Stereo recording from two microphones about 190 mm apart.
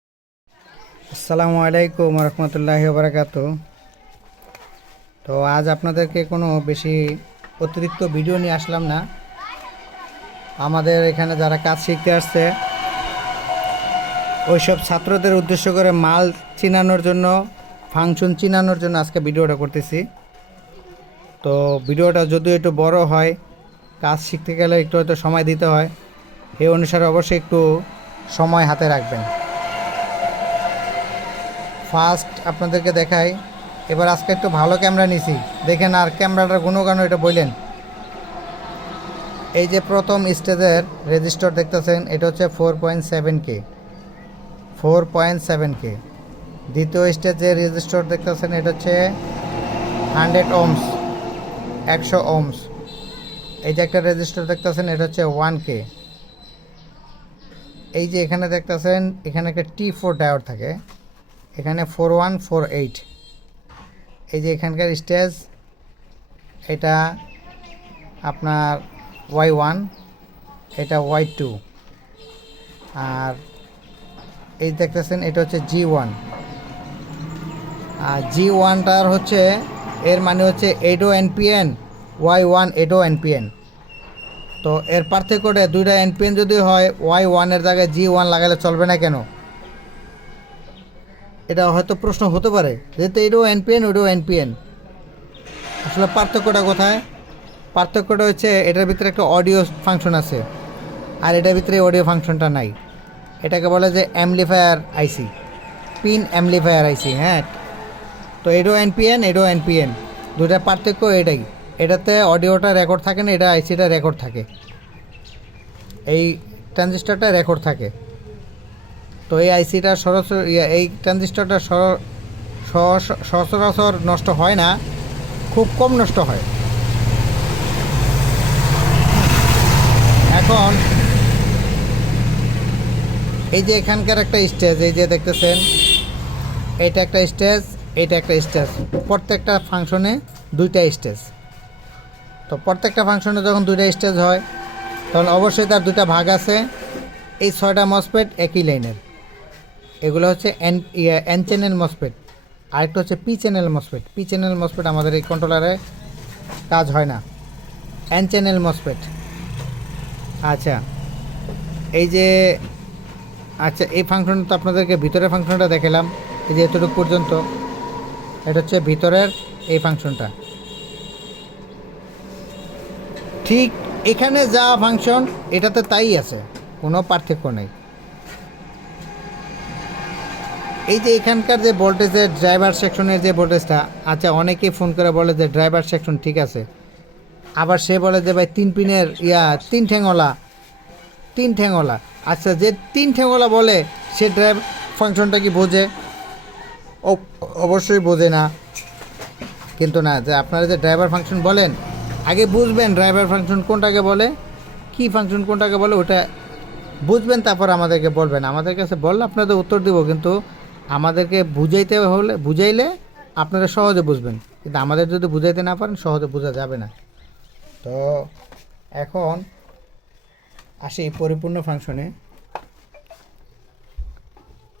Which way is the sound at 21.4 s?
35° right (ahead or behind).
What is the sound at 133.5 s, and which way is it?
Speech, 30° right (ahead or behind).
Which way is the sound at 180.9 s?
35° right (ahead or behind).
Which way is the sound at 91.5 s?
30° right (ahead or behind).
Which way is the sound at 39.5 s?
30° right (ahead or behind).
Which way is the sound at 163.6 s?
35° right (ahead or behind).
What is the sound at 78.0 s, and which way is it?
Speech, 30° right (ahead or behind).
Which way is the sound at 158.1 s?
30° right (ahead or behind).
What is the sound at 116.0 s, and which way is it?
Speech, 25° right (ahead or behind).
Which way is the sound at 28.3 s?
20° right (ahead or behind).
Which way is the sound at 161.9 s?
35° right (ahead or behind).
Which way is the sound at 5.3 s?
40° right (ahead or behind).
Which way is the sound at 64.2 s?
20° right (ahead or behind).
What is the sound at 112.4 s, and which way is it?
Speech, 30° right (ahead or behind).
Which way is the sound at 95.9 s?
30° right (ahead or behind).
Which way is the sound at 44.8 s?
20° right (ahead or behind).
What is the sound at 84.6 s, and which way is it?
Speech, 30° right (ahead or behind).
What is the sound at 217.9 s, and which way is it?
Speech, 30° right (ahead or behind).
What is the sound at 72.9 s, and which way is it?
Speech, 25° right (ahead or behind).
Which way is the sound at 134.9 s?
30° right (ahead or behind).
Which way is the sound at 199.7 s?
25° right (ahead or behind).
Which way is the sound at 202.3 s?
35° right (ahead or behind).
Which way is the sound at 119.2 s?
30° right (ahead or behind).